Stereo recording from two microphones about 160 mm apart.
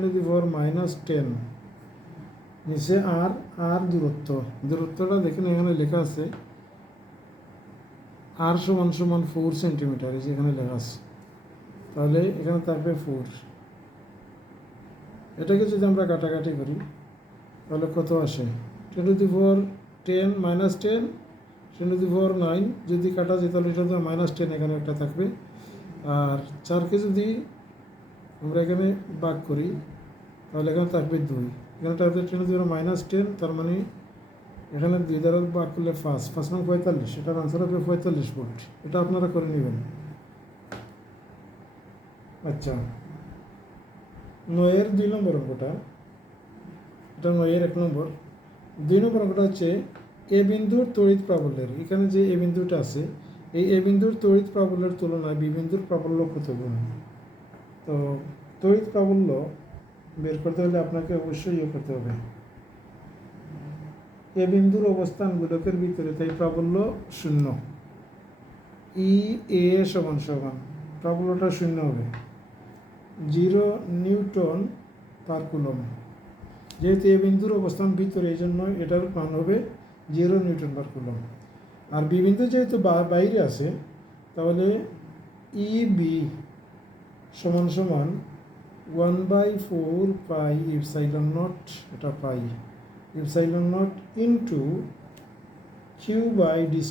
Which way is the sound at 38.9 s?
30° left (ahead or behind).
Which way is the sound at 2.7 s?
30° left (ahead or behind).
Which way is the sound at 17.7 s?
30° left (ahead or behind).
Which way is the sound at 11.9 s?
30° left (ahead or behind).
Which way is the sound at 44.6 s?
35° left (ahead or behind).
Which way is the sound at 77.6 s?
35° left (ahead or behind).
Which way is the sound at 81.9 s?
35° left (ahead or behind).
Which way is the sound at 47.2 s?
35° left (ahead or behind).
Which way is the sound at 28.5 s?
35° left (ahead or behind).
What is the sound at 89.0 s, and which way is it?
Speech, 35° left (ahead or behind).